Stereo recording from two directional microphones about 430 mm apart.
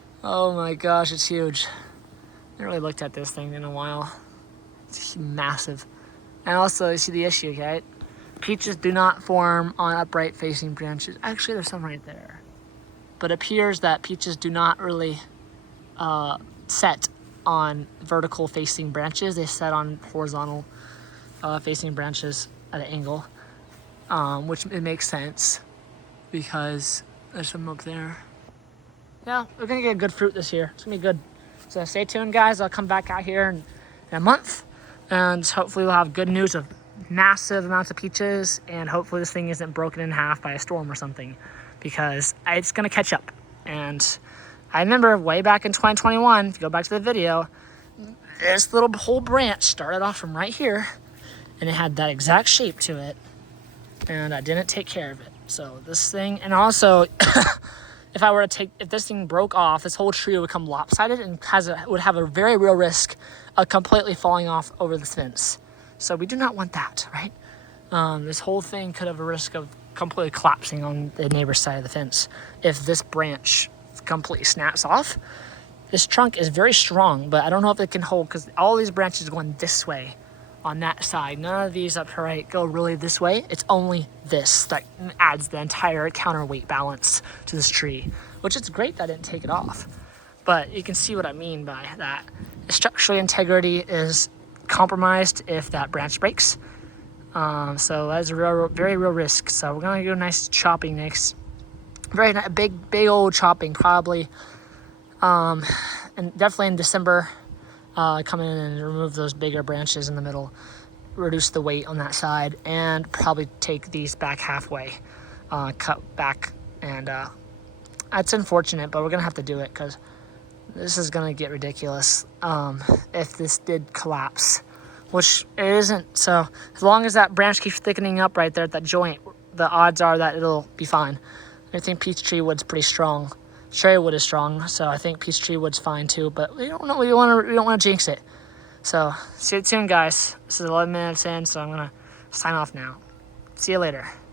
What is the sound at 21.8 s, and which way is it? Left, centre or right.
Speech, centre.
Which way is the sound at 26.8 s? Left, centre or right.
Right.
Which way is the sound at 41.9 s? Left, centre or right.
Centre.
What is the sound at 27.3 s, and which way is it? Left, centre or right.
Speech, centre.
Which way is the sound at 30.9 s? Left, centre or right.
Right.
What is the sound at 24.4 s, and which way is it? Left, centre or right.
Speech, centre.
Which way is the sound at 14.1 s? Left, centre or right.
Centre.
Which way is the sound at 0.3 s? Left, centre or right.
Centre.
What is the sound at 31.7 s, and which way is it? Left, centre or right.
Speech, centre.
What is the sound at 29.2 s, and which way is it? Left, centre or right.
Speech, centre.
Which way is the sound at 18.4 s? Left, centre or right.
Centre.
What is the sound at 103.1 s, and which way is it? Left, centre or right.
Speech, centre.